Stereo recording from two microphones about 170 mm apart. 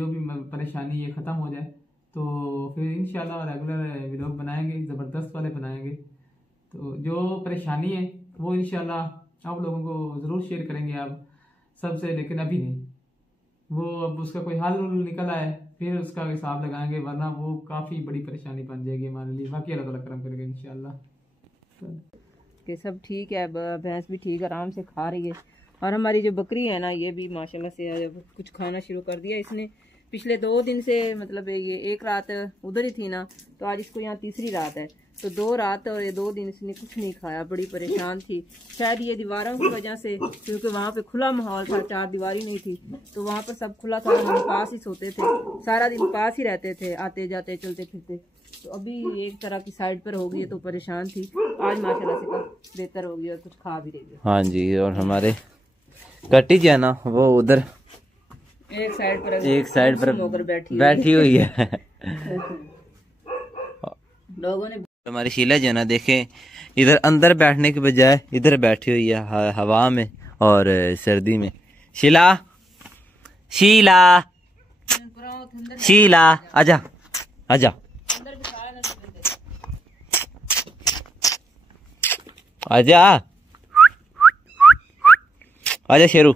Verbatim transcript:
जो भी परेशानी ये ख़त्म हो जाए तो फिर इंशाल्लाह रेगुलर व्लॉग बनाएंगे, ज़बरदस्त वाले बनाएंगे। तो जो परेशानी है वो इंशाल्लाह आप लोगों को ज़रूर शेयर करेंगे आप सबसे, लेकिन अभी नहीं। वो अब उसका कोई हल निकल आए फिर उसका हिसाब लगाएंगे, वरना वो काफ़ी बड़ी परेशानी बन जाएगी हमारे लिए। बाकी अल्लाह ताला करम करेगा इंशाल्लाह। कि सब ठीक है, भैंस भी ठीक आराम से खा रही है, और हमारी जो बकरी है ना ये भी माशाल्लाह से कुछ खाना शुरू कर दिया इसने। पिछले दो दिन से मतलब ये एक रात उधर ही थी ना, तो आज इसको यहाँ तीसरी रात है, तो दो रात और ये दो दिन इसने कुछ नहीं खाया, बड़ी परेशान थी। शायद ये दीवारों की वजह से, क्योंकि वहाँ पे खुला माहौल था, चार दीवारी नहीं थी, तो वहाँ पर सब खुला था, हम पास ही सोते थे, सारा दिन पास ही रहते थे, आते जाते चलते फिरते। तो अभी एक तरह की साइड पर हो गई है तो परेशान थी, आज माशाल्लाह से बेहतर हो गई और कुछ खा भी रही है। हाँ जी, और हमारे कटी जो है ना वो उधर एक साइड पर एक साइड पर बैठी बैठी हुई है। लोगों ने हमारी शीला जो है ना देखें इधर अंदर बैठने के बजाय इधर बैठी हुई है हवा में और सर्दी में। शीला शीला शीला आजा आजा। आजा आजा शेरू।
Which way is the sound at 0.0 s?
10° left (ahead or behind).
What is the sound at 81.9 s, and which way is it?
Walk, 10° left (ahead or behind).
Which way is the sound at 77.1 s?
20° left (ahead or behind).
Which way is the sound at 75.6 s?
5° left (ahead or behind).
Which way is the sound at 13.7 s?
10° left (ahead or behind).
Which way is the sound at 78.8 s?
15° left (ahead or behind).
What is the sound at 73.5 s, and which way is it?
Speech, centre (ahead or behind).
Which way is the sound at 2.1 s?
10° left (ahead or behind).